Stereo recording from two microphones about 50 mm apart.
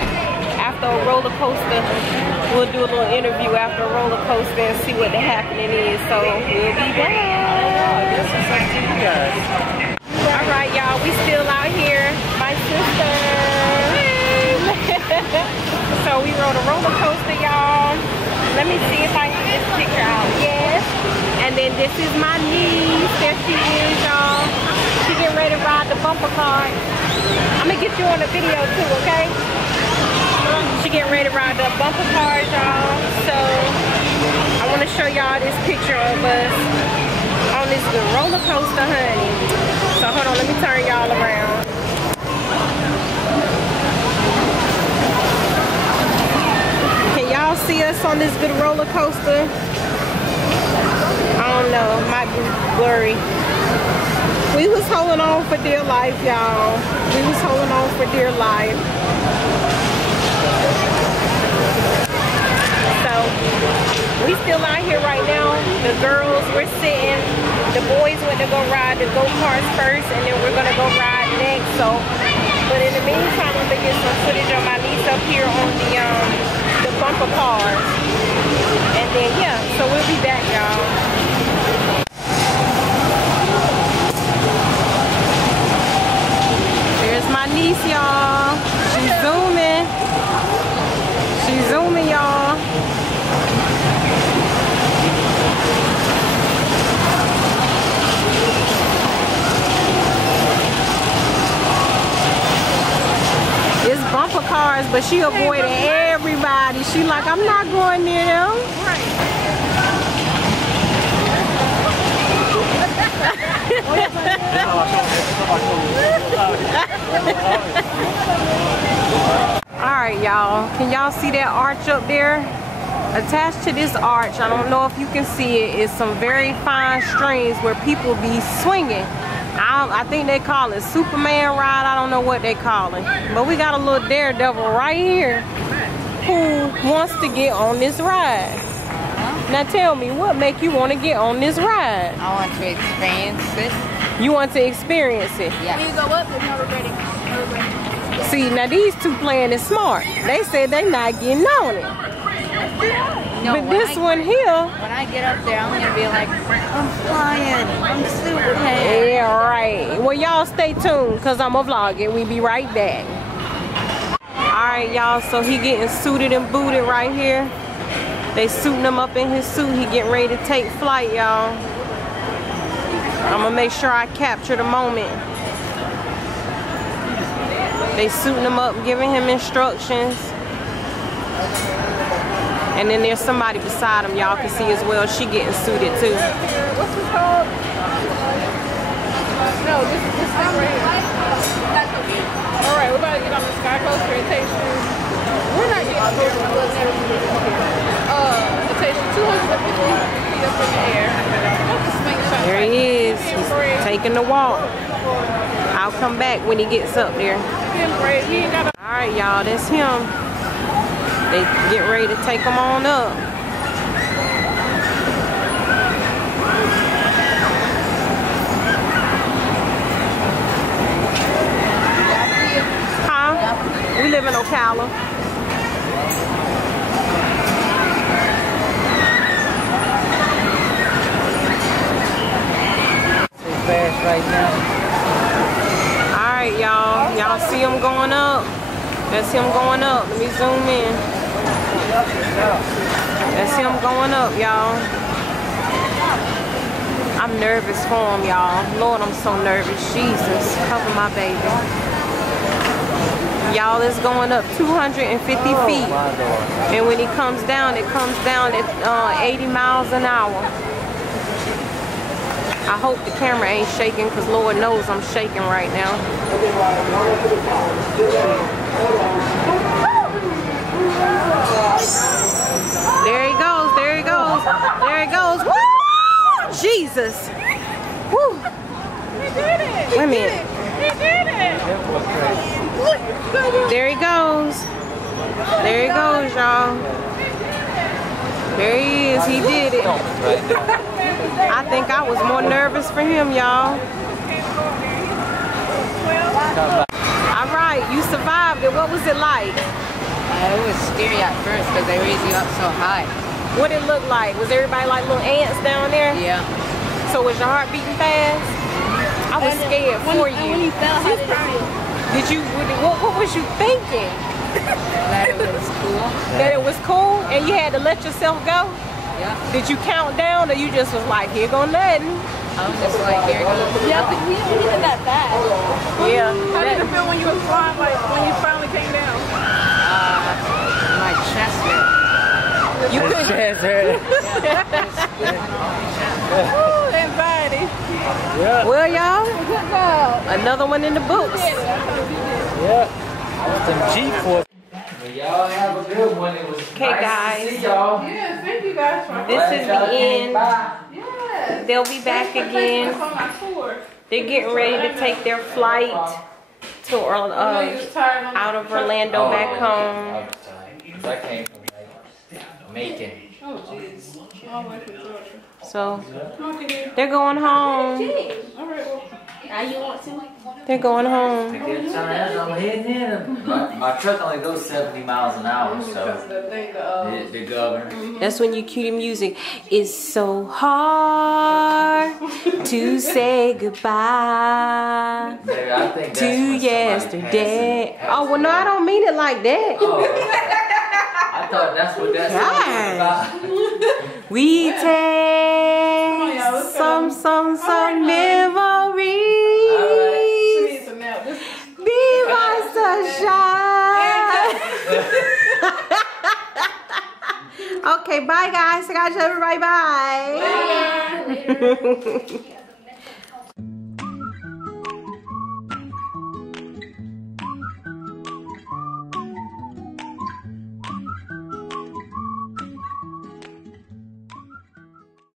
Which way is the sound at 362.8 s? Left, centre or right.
Centre.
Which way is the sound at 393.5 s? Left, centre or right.
Centre.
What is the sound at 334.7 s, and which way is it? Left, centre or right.
Speech, centre.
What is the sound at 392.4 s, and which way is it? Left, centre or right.
Speech, centre.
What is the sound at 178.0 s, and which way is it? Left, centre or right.
Speech, centre.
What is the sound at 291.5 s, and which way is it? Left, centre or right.
Speech, centre.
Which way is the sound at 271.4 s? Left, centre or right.
Centre.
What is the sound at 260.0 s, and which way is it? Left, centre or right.
Speech, centre.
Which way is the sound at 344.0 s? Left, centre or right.
Centre.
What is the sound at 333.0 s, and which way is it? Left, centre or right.
Speech, left.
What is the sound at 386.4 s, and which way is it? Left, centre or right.
A woman's voice, centre.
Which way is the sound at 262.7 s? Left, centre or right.
Centre.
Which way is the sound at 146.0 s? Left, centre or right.
Left.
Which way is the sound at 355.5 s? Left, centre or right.
Centre.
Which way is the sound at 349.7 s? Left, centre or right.
Centre.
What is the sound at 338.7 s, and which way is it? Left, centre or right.
Speech, centre.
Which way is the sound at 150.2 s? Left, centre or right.
Centre.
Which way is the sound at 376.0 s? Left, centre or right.
Centre.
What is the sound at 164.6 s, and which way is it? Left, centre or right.
Speech, centre.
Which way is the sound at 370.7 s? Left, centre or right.
Centre.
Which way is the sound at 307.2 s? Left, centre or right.
Centre.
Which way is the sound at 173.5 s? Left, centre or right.
Centre.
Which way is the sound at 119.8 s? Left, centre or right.
Centre.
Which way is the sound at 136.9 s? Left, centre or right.
Centre.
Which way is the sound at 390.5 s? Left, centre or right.
Centre.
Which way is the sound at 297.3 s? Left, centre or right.
Centre.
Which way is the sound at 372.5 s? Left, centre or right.
Left.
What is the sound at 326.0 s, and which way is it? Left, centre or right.
Speech, centre.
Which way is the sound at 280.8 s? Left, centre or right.
Centre.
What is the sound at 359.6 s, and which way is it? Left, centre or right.
Speech, centre.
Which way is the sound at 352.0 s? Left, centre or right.
Centre.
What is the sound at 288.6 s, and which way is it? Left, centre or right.
Speech, centre.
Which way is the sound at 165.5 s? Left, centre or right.
Centre.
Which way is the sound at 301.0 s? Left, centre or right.
Centre.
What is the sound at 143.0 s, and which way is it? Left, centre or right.
A woman's voice, centre.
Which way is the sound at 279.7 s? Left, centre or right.
Centre.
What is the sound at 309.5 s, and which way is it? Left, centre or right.
Speech, centre.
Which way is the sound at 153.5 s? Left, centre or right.
Centre.